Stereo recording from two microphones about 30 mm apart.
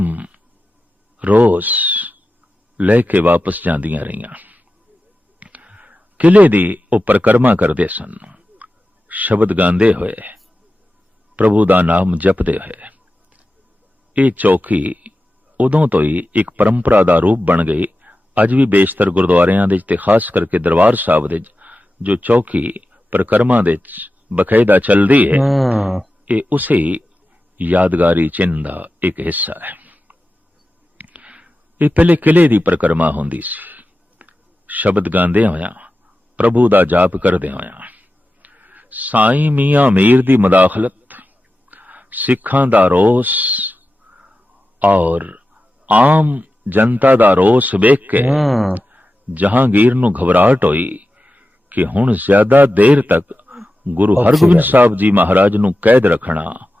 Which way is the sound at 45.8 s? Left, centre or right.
Right.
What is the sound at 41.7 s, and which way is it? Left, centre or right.
Speech, right.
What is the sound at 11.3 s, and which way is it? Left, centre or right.
A man's voice, right.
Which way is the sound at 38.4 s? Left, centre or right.
Right.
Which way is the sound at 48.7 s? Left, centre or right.
Right.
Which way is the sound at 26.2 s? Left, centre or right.
Right.